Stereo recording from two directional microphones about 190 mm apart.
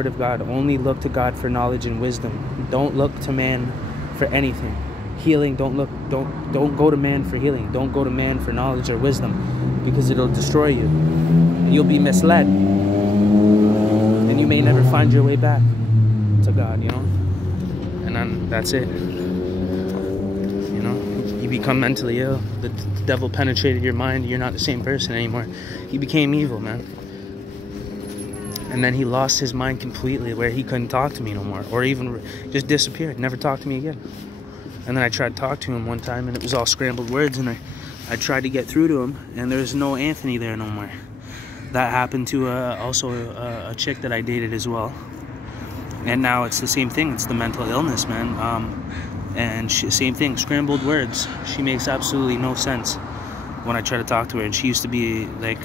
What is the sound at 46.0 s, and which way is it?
Speech, 10° right (ahead or behind).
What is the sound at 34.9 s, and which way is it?
Speech, 10° right (ahead or behind).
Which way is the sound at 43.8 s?
15° right (ahead or behind).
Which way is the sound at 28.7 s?
15° right (ahead or behind).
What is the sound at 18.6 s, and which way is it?
Speech, 15° right (ahead or behind).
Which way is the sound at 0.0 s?
30° right (ahead or behind).